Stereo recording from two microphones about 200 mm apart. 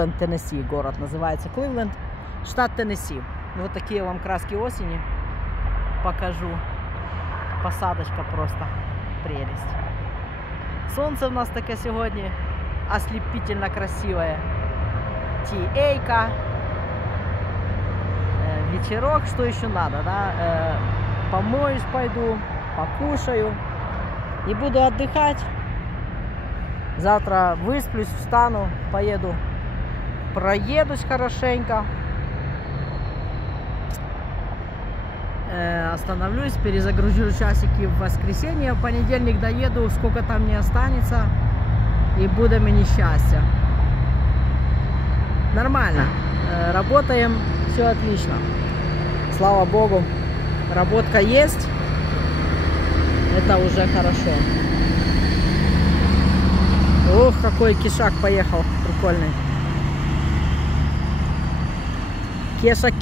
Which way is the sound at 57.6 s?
20° left (ahead or behind).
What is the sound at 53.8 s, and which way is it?
Speech, 55° left (ahead or behind).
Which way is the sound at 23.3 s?
15° left (ahead or behind).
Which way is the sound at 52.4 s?
60° left (ahead or behind).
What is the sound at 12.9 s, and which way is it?
Speech, 10° left (ahead or behind).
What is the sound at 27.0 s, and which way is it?
Speech, 15° left (ahead or behind).